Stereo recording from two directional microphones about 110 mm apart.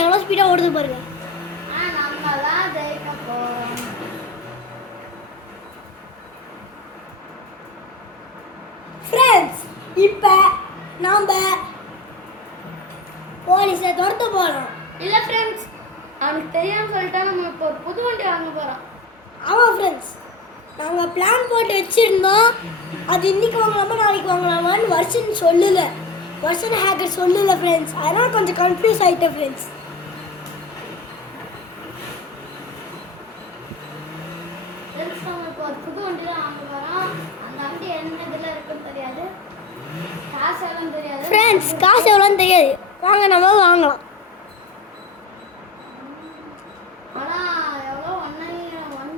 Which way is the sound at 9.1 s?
55° left (ahead or behind).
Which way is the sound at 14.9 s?
90° right.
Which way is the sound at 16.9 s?
90° right.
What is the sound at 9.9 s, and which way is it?
A child's voice, 40° left (ahead or behind).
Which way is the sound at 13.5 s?
55° left (ahead or behind).